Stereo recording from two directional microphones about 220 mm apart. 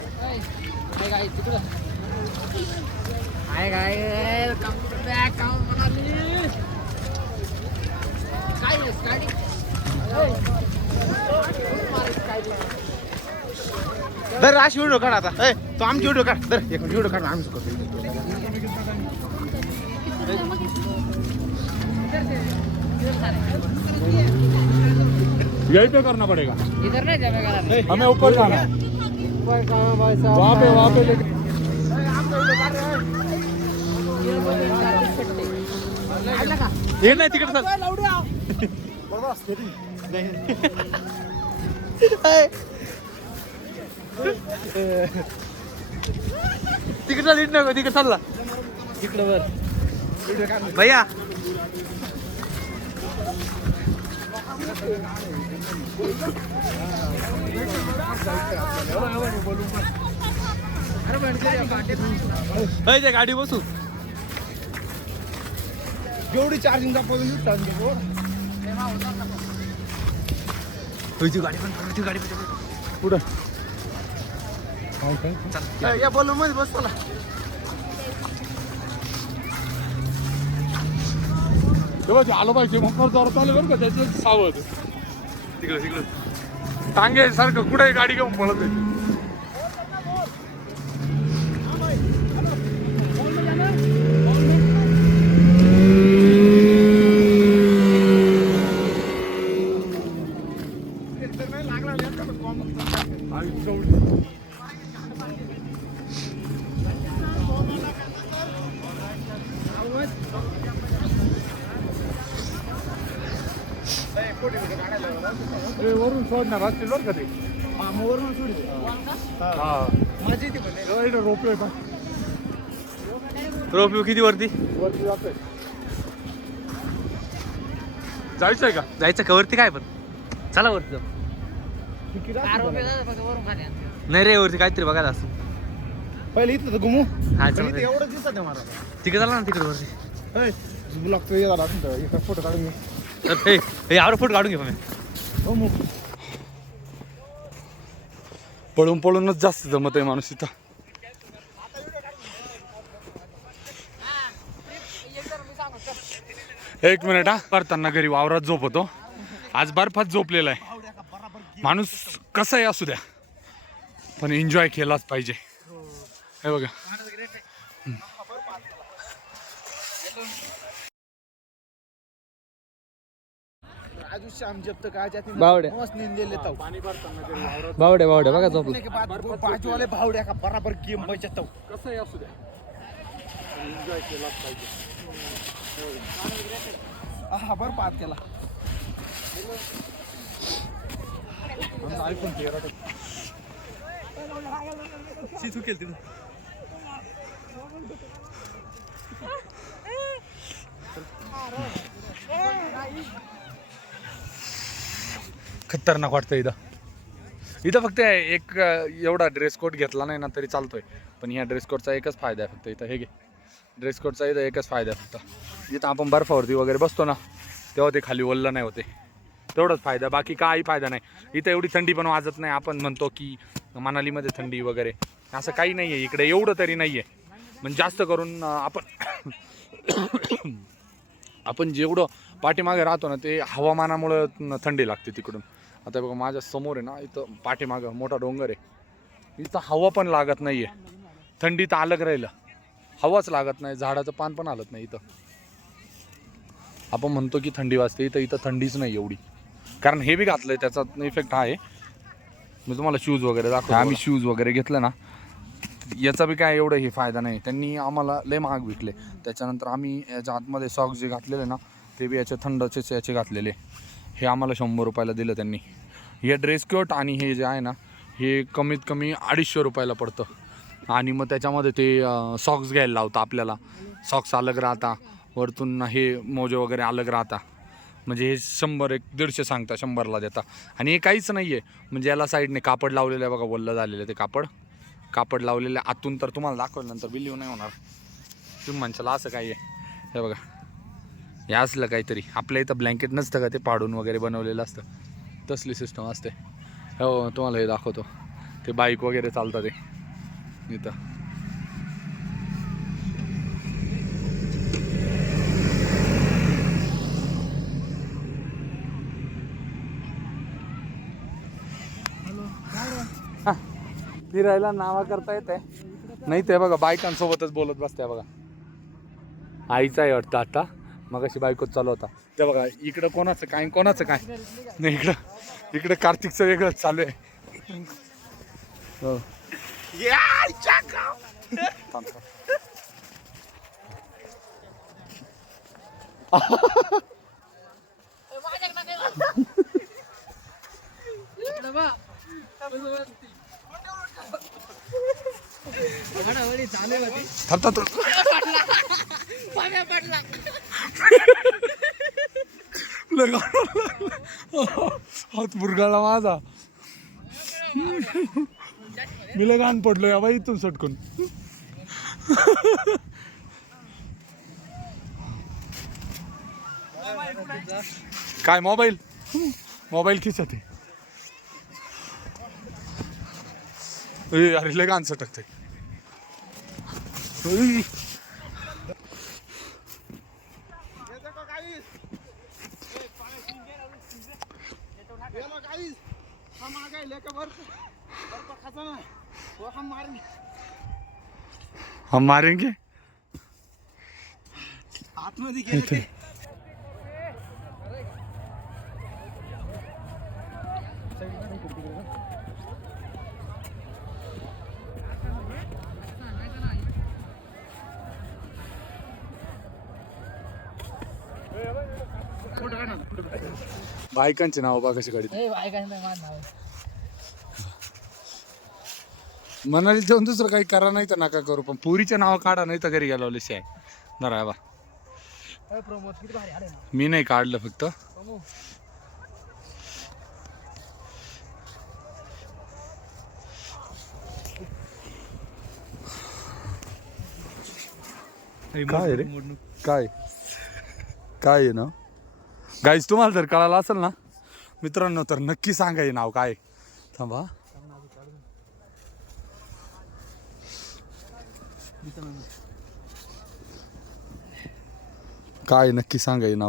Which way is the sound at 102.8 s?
5° right (ahead or behind).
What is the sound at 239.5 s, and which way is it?
Speech, centre (ahead or behind).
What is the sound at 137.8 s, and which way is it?
Speech, 35° right (ahead or behind).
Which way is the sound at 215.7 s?
15° left (ahead or behind).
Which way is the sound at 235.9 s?
Centre (ahead or behind).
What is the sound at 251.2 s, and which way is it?
Speech, 5° right (ahead or behind).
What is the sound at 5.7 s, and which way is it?
Speech, 35° left (ahead or behind).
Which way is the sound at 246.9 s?
Centre (ahead or behind).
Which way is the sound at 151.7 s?
35° right (ahead or behind).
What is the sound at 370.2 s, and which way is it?
Speech, 35° right (ahead or behind).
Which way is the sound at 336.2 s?
25° left (ahead or behind).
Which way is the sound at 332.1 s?
10° right (ahead or behind).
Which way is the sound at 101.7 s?
5° left (ahead or behind).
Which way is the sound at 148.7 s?
5° right (ahead or behind).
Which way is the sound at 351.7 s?
55° right (ahead or behind).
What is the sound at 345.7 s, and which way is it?
Speech, 55° right (ahead or behind).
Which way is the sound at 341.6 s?
55° left (ahead or behind).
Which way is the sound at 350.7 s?
5° right (ahead or behind).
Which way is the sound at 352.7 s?
10° right (ahead or behind).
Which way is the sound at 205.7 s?
5° right (ahead or behind).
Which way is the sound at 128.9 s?
15° right (ahead or behind).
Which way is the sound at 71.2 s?
15° right (ahead or behind).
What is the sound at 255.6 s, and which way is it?
Speech, 10° right (ahead or behind).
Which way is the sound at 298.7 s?
5° right (ahead or behind).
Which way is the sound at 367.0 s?
15° right (ahead or behind).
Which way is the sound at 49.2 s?
45° right (ahead or behind).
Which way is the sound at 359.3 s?
35° right (ahead or behind).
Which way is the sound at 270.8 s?
5° right (ahead or behind).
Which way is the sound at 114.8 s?
45° right (ahead or behind).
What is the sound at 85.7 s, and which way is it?
Speech, 5° right (ahead or behind).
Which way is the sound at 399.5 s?
5° left (ahead or behind).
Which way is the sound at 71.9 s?
Centre (ahead or behind).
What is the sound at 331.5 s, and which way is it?
Speech, 35° right (ahead or behind).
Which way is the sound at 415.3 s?
25° right (ahead or behind).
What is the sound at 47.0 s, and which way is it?
Speech, 5° right (ahead or behind).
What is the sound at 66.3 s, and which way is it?
Speech, 40° right (ahead or behind).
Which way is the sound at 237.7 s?
15° left (ahead or behind).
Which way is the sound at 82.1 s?
25° left (ahead or behind).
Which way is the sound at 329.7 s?
Centre (ahead or behind).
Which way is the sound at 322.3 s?
35° left (ahead or behind).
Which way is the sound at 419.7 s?
20° left (ahead or behind).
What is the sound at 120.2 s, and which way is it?
Speech, 45° right (ahead or behind).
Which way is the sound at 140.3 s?
45° right (ahead or behind).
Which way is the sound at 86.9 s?
10° left (ahead or behind).